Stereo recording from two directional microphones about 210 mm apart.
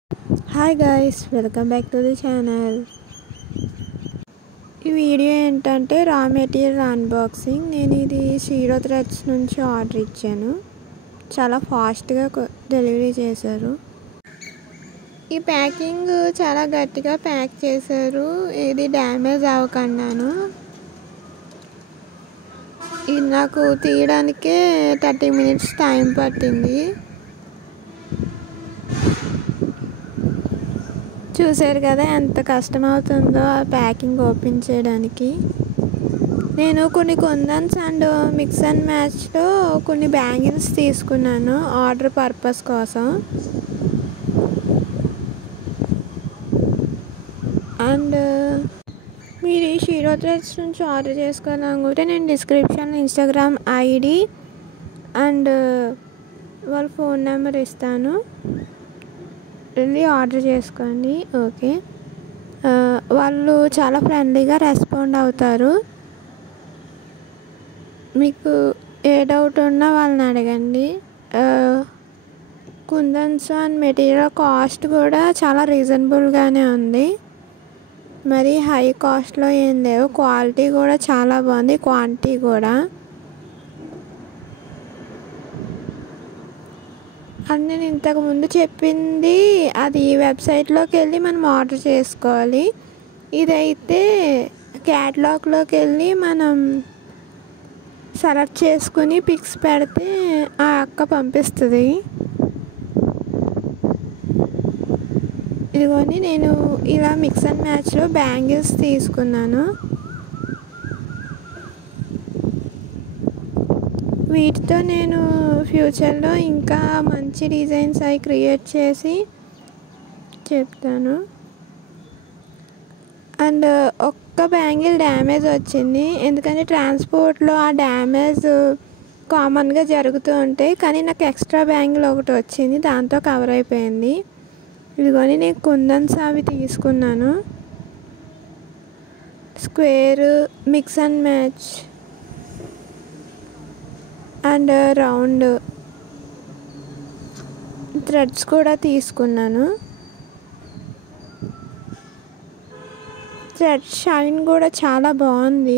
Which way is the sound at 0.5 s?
50° right (ahead or behind).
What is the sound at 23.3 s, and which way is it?
Speech, 50° right (ahead or behind).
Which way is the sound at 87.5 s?
45° right (ahead or behind).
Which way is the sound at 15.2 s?
45° right (ahead or behind).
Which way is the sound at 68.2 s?
50° right (ahead or behind).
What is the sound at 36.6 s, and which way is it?
Speech, 50° right (ahead or behind).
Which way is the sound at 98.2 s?
55° right (ahead or behind).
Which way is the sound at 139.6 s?
50° right (ahead or behind).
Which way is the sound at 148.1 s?
50° right (ahead or behind).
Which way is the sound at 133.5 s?
50° right (ahead or behind).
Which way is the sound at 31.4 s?
55° right (ahead or behind).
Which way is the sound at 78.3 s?
55° right (ahead or behind).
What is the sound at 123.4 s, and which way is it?
A woman's voice, 50° right (ahead or behind).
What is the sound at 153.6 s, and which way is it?
Speech, 50° right (ahead or behind).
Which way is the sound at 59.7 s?
55° right (ahead or behind).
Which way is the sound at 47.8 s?
50° right (ahead or behind).